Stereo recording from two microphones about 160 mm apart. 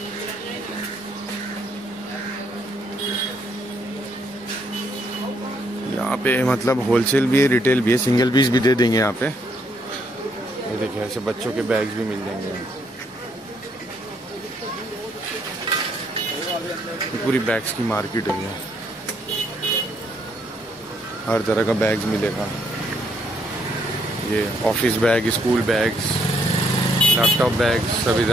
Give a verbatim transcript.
यहाँ पे मतलब होलसेल भी है, रिटेल भी है, सिंगल पीस भी दे देंगे यहाँ पे। ये देखिए ऐसे बच्चों के बैग्स भी मिल जाएंगे। पूरी बैग्स की मार्केट है, हर तरह का बैग्स मिलेगा। ये office bag, school bags, laptop bags सब इधर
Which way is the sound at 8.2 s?
25° left (ahead or behind).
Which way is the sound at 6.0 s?
10° left (ahead or behind).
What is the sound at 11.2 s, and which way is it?
Speech, 5° right (ahead or behind).